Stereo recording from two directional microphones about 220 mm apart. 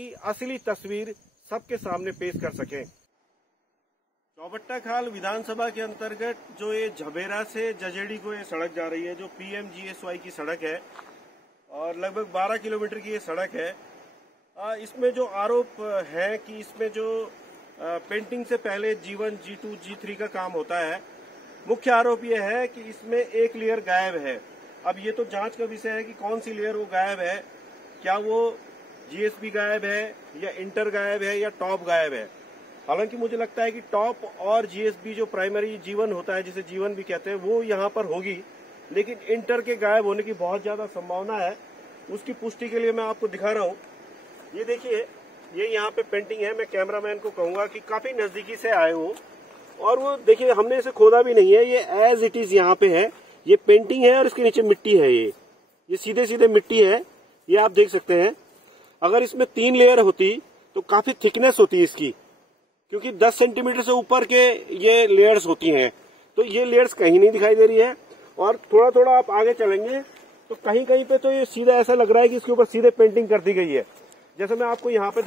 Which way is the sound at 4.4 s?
5° left (ahead or behind).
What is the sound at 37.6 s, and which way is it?
Speech, 5° right (ahead or behind).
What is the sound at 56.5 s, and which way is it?
A man's voice, 20° right (ahead or behind).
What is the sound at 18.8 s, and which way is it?
A man's voice, centre (ahead or behind).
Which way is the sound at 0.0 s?
5° right (ahead or behind).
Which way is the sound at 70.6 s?
20° right (ahead or behind).